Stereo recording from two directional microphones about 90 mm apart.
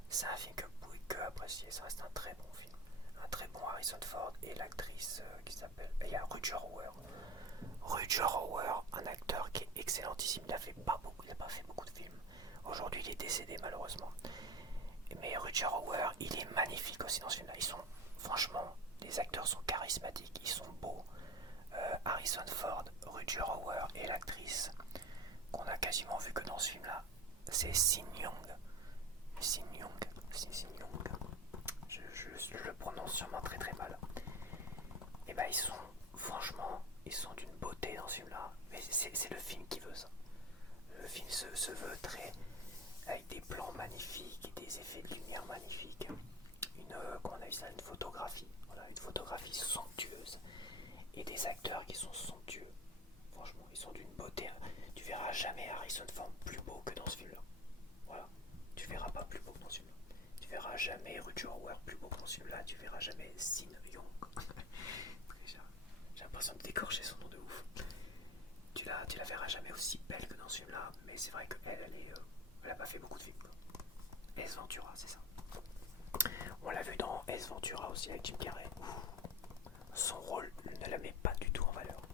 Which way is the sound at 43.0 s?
25° left (ahead or behind).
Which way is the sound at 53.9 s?
90° left.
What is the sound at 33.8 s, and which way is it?
Whispering, 25° right (ahead or behind).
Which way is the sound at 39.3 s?
Centre (ahead or behind).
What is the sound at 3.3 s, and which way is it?
Speech, 45° right (ahead or behind).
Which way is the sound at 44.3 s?
25° left (ahead or behind).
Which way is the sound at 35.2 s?
25° right (ahead or behind).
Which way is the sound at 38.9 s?
20° right (ahead or behind).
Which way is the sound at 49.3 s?
55° left (ahead or behind).